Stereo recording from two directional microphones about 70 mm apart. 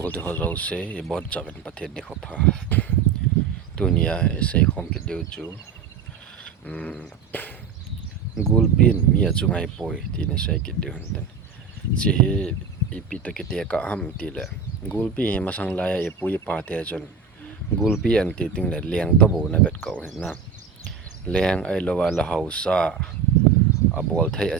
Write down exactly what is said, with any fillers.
Tôi họ giàu sẽ bớt cho bên bát thiên đi khóc ha. Tôi nhớ sẽ không cái điều chú. Gulpin mía chú ngay bồi thì nó sẽ cái điều hơn. Chỉ hi ipita cái tia cả ham tí lệ. Gulpi mà sang lại ipui pa tia chun. Gulpi anh tí tiếng là liang tabo na gat cầu hen na. Liang ai lo wa la hausa. A bol thai a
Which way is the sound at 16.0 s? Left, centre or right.
Left.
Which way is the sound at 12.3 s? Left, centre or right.
Centre.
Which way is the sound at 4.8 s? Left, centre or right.
Centre.